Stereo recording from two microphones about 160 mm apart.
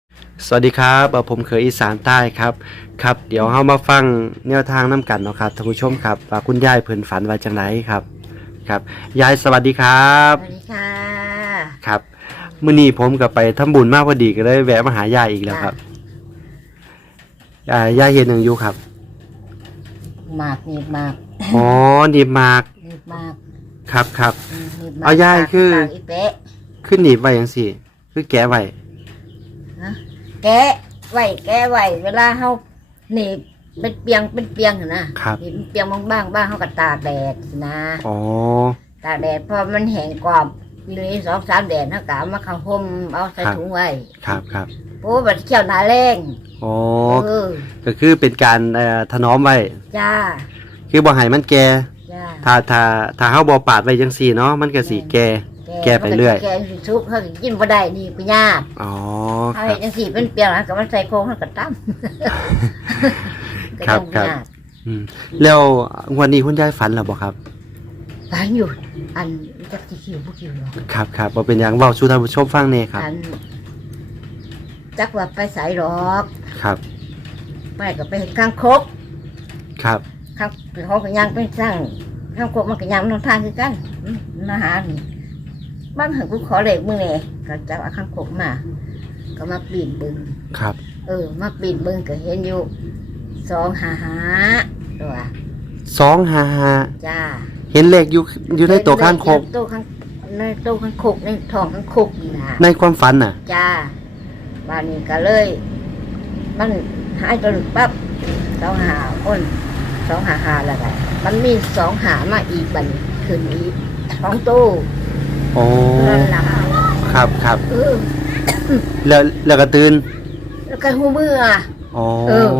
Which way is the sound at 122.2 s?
5° right (ahead or behind).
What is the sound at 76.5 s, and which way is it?
Speech, 20° right (ahead or behind).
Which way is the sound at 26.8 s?
20° right (ahead or behind).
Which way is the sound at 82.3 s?
Centre (ahead or behind).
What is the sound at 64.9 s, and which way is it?
Speech, 25° right (ahead or behind).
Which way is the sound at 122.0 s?
20° right (ahead or behind).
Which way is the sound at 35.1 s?
15° right (ahead or behind).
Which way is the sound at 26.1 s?
5° right (ahead or behind).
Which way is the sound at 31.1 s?
20° right (ahead or behind).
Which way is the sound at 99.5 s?
10° right (ahead or behind).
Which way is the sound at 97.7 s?
20° right (ahead or behind).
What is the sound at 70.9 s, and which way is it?
Speech, 20° right (ahead or behind).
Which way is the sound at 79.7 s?
20° right (ahead or behind).